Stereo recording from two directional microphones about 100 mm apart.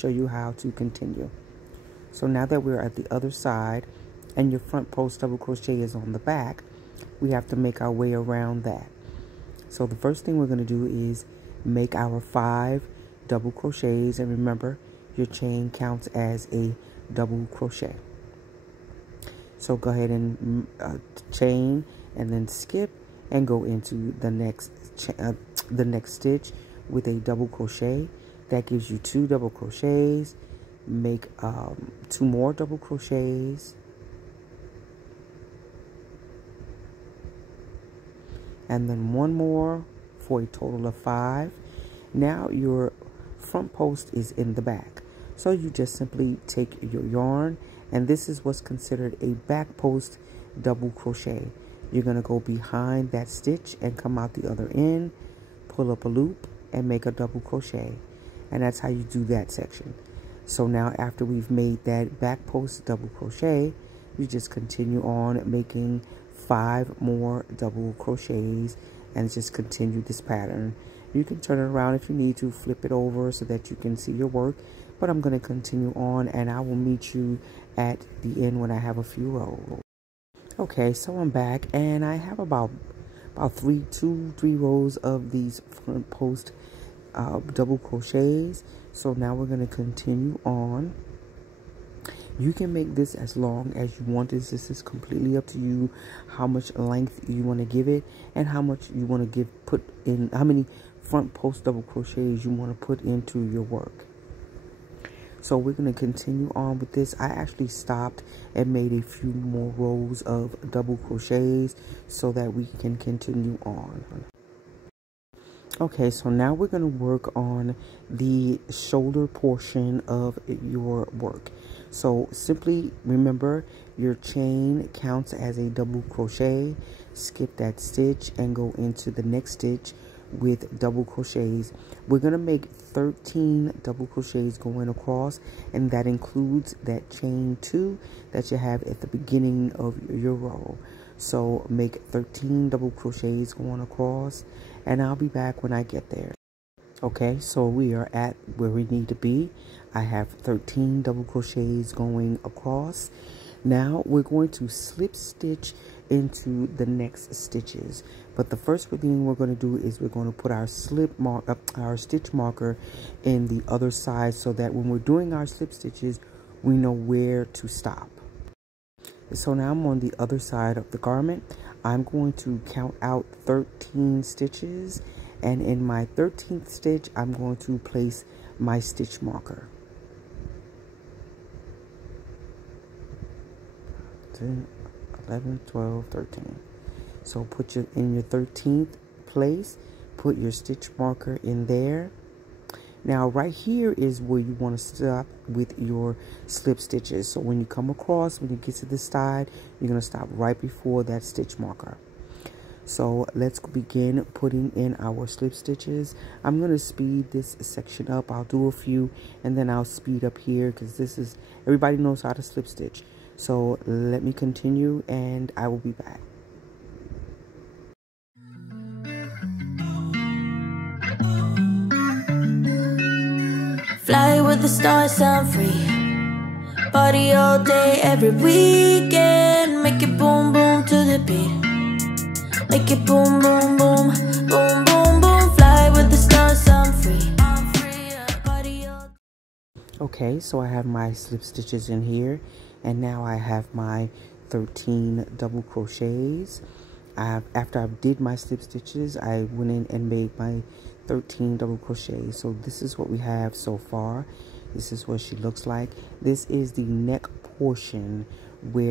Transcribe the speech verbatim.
show you how to continue. So now that we're at the other side and your front post double crochet is on the back, we have to make our way around that. So the first thing we're going to do is make our five double crochets, and remember your chain counts as a double crochet. So go ahead and uh, chain and then skip and go into the next uh, the next stitch with a double crochet. That gives you two double crochets. Make um, two more double crochets, and then one more for a total of five. Now your front post is in the back, so you just simply take your yarn, and this is what's considered a back post double crochet. You're going to go behind that stitch and come out the other end, pull up a loop and make a double crochet, and that's how you do that section. So now after we've made that back post double crochet, you just continue on making five more double crochets and just continue this pattern. You can turn it around if you need to, flip it over so that you can see your work, but I'm going to continue on and I will meet you at the end when I have a few rows. Okay, so I'm back and I have about about three two three rows of these front post uh, double crochets. So now we're going to continue on. You can make this as long as you want. This this is completely up to you, how much length you want to give it and how much you want to give put in, how many front post double crochets you want to put into your work. So we're going to continue on with this. I actually stopped and made a few more rows of double crochets so that we can continue on. Okay, so now we're going to work on the shoulder portion of your work. So simply remember your chain counts as a double crochet. Skip that stitch and go into the next stitch with double crochets. We're going to make thirteen double crochets going across, and that includes that chain two that you have at the beginning of your row. So make thirteen double crochets going across, and I'll be back when I get there. Okay, so we are at where we need to be. I have thirteen double crochets going across. Now we're going to slip stitch into the next stitches, but the first thing we're going to do is we're going to put our slip mark up our stitch marker in the other side so that when we're doing our slip stitches we know where to stop. So now I'm on the other side of the garment. I'm going to count out thirteen stitches, and in my thirteenth stitch I'm going to place my stitch marker. eleven, twelve, thirteen. So put your in your thirteenth place, put your stitch marker in there. Now right here is where you want to stop with your slip stitches. So when you come across, when you get to this side, you're going to stop right before that stitch marker. So let's begin putting in our slip stitches. I'm going to speed this section up. I'll do a few and then I'll speed up here because this is, everybody knows how to slip stitch. So let me continue and I will be back. Fly with the stars, sound free. Party all day, every weekend. Make it boom, boom to the beat. Make it boom, boom, boom, boom, boom, boom. Fly with the stars, sound free. Party all day. Okay, so I have my slip stitches in here. And now I have my thirteen double crochets. I've, after I did my slip stitches, I went in and made my thirteen double crochets. So this is what we have so far. This is what she looks like. This is the neck portion where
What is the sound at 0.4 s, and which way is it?
Speech, 30° right (ahead or behind).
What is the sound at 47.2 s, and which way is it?
Speech, 10° right (ahead or behind).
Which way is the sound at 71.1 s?
30° right (ahead or behind).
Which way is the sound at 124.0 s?
35° right (ahead or behind).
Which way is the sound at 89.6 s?
35° right (ahead or behind).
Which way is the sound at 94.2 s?
30° right (ahead or behind).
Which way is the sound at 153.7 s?
50° right (ahead or behind).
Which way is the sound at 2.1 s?
30° right (ahead or behind).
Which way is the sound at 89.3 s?
20° right (ahead or behind).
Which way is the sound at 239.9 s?
40° right (ahead or behind).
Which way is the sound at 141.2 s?
35° right (ahead or behind).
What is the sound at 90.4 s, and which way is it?
Speech, 20° right (ahead or behind).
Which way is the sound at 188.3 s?
35° right (ahead or behind).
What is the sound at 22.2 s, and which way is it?
Speech, 30° right (ahead or behind).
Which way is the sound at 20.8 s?
30° right (ahead or behind).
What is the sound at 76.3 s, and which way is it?
Speech, 40° right (ahead or behind).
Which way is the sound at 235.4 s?
Centre (ahead or behind).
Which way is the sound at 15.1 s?
30° right (ahead or behind).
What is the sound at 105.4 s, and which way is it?
Speech, 30° right (ahead or behind).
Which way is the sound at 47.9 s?
30° right (ahead or behind).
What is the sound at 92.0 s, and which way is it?
Speech, 30° right (ahead or behind).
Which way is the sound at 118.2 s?
35° right (ahead or behind).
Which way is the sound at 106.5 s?
20° right (ahead or behind).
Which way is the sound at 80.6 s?
35° right (ahead or behind).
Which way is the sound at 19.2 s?
30° right (ahead or behind).